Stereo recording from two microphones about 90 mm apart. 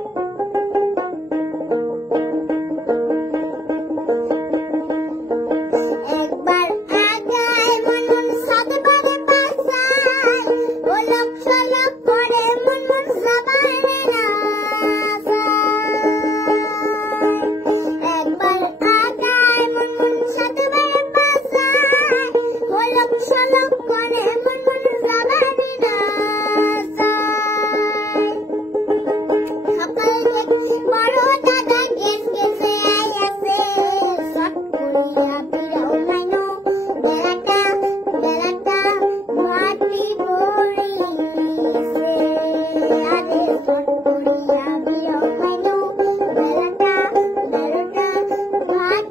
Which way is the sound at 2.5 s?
40° right (ahead or behind).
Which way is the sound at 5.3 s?
35° right (ahead or behind).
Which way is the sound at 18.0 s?
40° left (ahead or behind).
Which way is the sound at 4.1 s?
40° right (ahead or behind).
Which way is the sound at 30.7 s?
30° left (ahead or behind).